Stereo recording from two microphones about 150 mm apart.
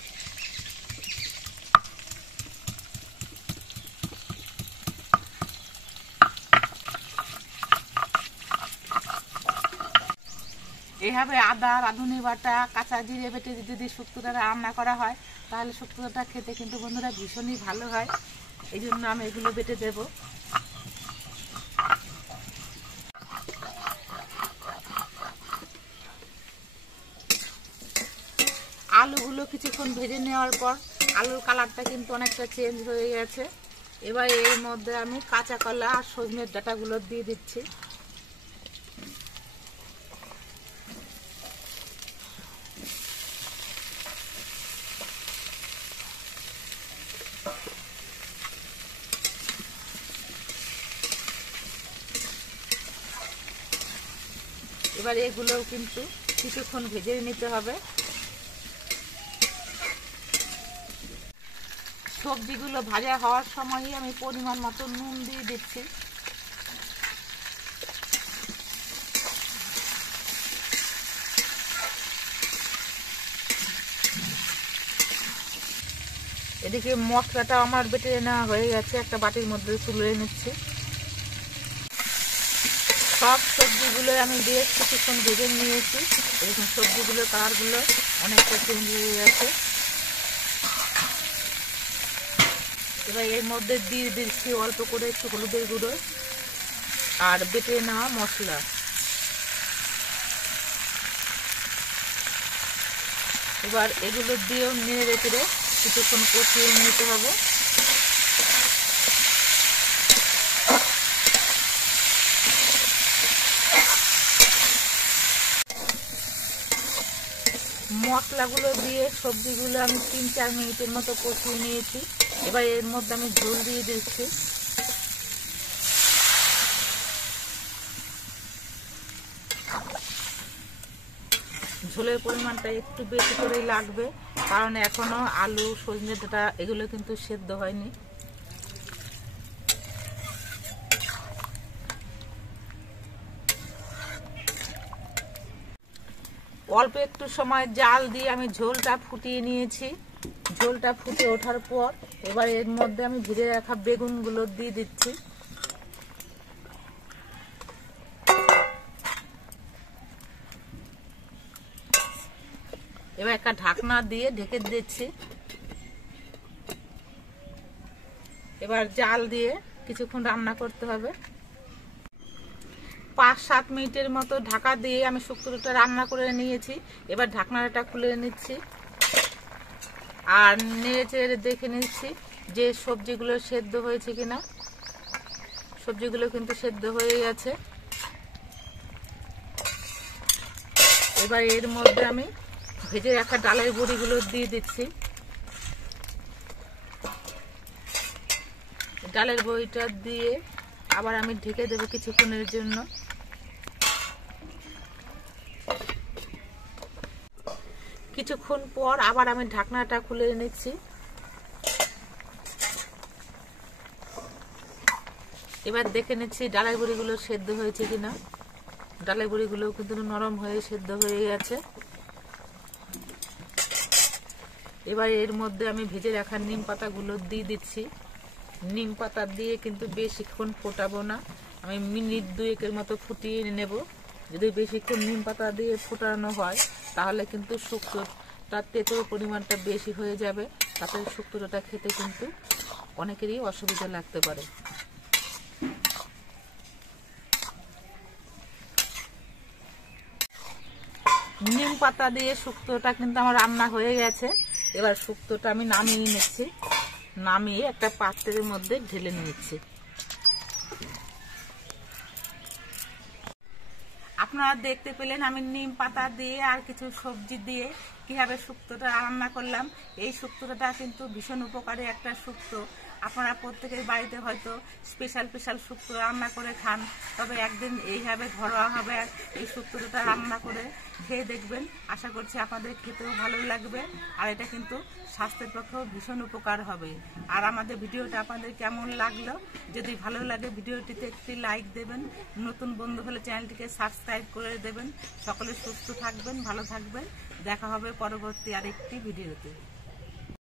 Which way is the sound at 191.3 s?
15° left (ahead or behind).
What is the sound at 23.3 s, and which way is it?
Pig, centre (ahead or behind).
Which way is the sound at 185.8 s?
Centre (ahead or behind).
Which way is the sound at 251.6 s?
10° left (ahead or behind).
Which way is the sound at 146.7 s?
5° left (ahead or behind).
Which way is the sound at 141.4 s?
5° left (ahead or behind).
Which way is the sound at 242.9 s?
Centre (ahead or behind).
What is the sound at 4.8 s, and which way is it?
Stir, centre (ahead or behind).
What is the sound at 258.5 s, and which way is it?
Speech, 35° left (ahead or behind).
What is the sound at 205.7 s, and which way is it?
Stir, 5° left (ahead or behind).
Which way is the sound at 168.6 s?
5° left (ahead or behind).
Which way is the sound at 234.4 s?
15° left (ahead or behind).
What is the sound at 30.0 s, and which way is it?
Stir, centre (ahead or behind).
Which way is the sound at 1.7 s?
Centre (ahead or behind).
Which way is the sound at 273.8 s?
15° left (ahead or behind).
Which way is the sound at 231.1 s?
Centre (ahead or behind).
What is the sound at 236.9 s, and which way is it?
Speech, 5° left (ahead or behind).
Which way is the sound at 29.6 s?
25° left (ahead or behind).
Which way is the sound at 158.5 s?
50° left (ahead or behind).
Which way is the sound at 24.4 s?
Centre (ahead or behind).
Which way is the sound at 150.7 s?
20° left (ahead or behind).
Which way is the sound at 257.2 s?
15° left (ahead or behind).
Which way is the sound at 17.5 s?
5° left (ahead or behind).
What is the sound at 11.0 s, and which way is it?
Speech, 10° left (ahead or behind).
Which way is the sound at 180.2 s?
Centre (ahead or behind).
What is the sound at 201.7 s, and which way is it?
Speech, 15° left (ahead or behind).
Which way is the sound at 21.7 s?
5° left (ahead or behind).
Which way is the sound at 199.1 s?
Centre (ahead or behind).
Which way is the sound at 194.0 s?
10° left (ahead or behind).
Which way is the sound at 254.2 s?
20° left (ahead or behind).